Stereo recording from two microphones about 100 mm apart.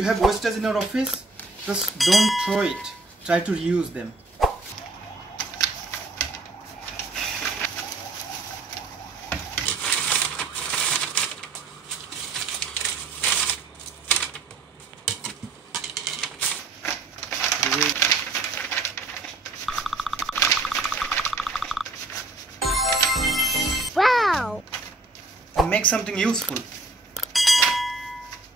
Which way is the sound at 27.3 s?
Centre (ahead or behind).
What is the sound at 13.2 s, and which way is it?
Shuffling cards, 10° left (ahead or behind).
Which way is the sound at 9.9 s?
5° left (ahead or behind).